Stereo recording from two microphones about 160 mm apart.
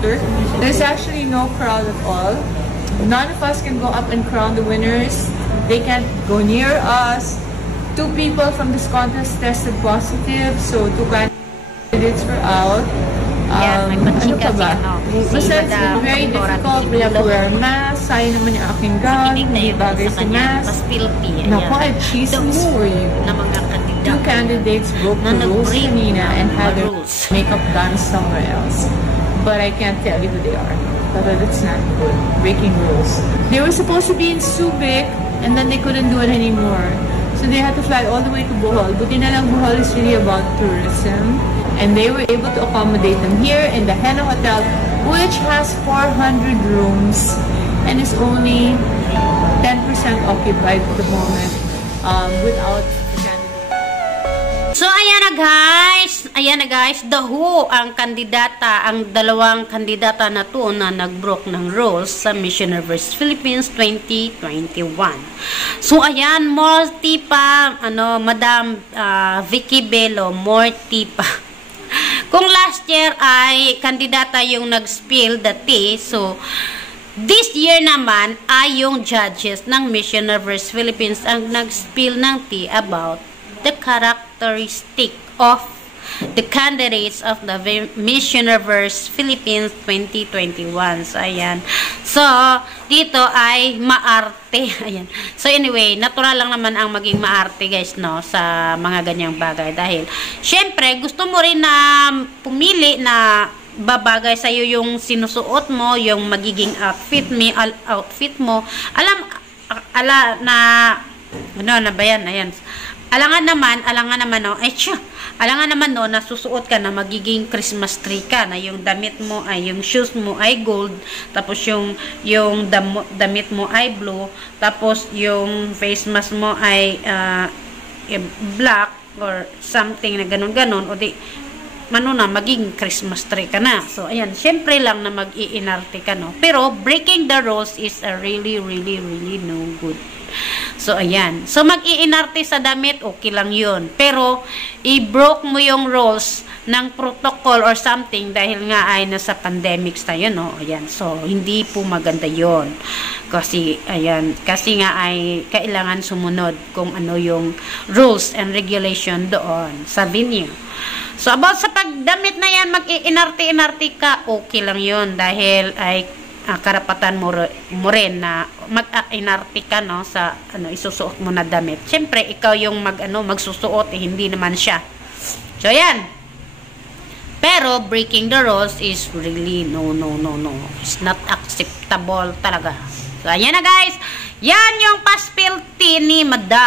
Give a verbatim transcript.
There's actually no crowd at all. None of us can go up and crown the winners. They can't go near us. Two people from this contest tested positive, so two candidates were out. Um, yeah, ano pa ba? Basta it's been very difficult. We have to wear a mask. Sayang naman yung aking gown. Hindi bagay si mask. Naku, I have cheese for you. Two candidates broke the rules kanina and had their makeup done somewhere else. But I can't tell you who they are. But that's not good. Breaking rules. They were supposed to be in Subic and then they couldn't do it anymore. So they had to fly all the way to Bohol. Buti na lang Bohol is really about tourism. And they were able to accommodate them here in the Henna Hotel, which has four hundred rooms and is only ten percent occupied at the moment um, without the candidate. So ayan na guys, ayan na guys, the who ang kandidata, ang dalawang kandidata na to na nag-broke ng rules sa Miss Universe Philippines twenty twenty-one. So ayan, Morty pa, ano, Madam uh, Vicky Bello, Morty pa. Kung last year ay kandidata yung nag-spill the tea, so this year naman ay yung judges ng Miss Universe Philippines ang nag-spill ng tea about the characteristic of the candidates of the Miss Universe Philippines twenty twenty-one. So, ayan. So, dito ay maarte. Ayan. So, anyway, natural lang naman ang maging maarte, guys, no, sa mga ganyang bagay. Dahil, syempre, gusto mo rin na pumili na babagay sa'yo yung sinusuot mo, yung magiging outfit, me, outfit mo. Alam, ala, na, ano, na ba yan? Ayan. Alangan naman, alangan naman, no, eh, tiyah, alangan naman, no, na susuot ka na magiging Christmas tree ka, na yung damit mo ay, yung shoes mo ay gold, tapos yung, yung dam, damit mo ay blue, tapos yung face mask mo ay uh, black, or something na ganun-ganun, o di, ano na, magiging Christmas tree ka na. So, ayan, syempre lang na mag-iinarte ka, no. Pero, breaking the rules is a really, really, really no good. So, ayan. So, mag-iinarte sa damit, okay lang yun. Pero, i-broke mo yung rules ng protocol or something dahil nga ay nasa pandemics tayo, no? Ayan. So, hindi po maganda yun. Kasi, ayan, kasi nga ay kailangan sumunod kung ano yung rules and regulation doon sa venue. So, about sa pagdamit na yan, mag-iinarte-inarte ka, okay lang yun dahil ay Uh, karapatan mo, mo rin na mag-inarte ka, no, sa ano, isusuot mo na damit. Siyempre, ikaw yung mag, ano, magsusuot, eh, hindi naman siya. So, yan. Pero, breaking the rules is really no, no, no, no. It's not acceptable talaga. So, ayan na guys. Yan yung paspil tea ni Madam.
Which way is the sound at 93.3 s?
Centre (ahead or behind).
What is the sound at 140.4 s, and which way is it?
Speech, 5° left (ahead or behind).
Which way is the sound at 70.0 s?
5° right (ahead or behind).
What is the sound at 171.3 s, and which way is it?
A woman's voice, centre (ahead or behind).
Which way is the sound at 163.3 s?
5° left (ahead or behind).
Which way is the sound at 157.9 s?
Centre (ahead or behind).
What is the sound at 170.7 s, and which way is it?
Speech, 20° left (ahead or behind).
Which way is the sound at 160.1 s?
5° left (ahead or behind).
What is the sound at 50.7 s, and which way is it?
Speech, centre (ahead or behind).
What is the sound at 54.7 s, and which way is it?
Child singing, 5° right (ahead or behind).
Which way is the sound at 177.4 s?
Centre (ahead or behind).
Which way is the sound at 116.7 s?
Centre (ahead or behind).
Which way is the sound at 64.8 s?
5° right (ahead or behind).